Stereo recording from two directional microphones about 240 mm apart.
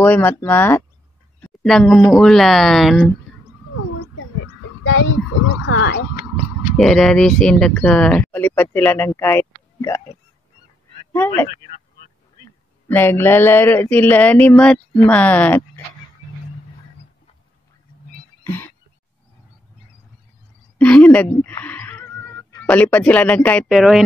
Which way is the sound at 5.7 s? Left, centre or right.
Left.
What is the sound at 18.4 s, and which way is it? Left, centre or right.
Music, centre.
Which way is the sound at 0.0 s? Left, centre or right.
Centre.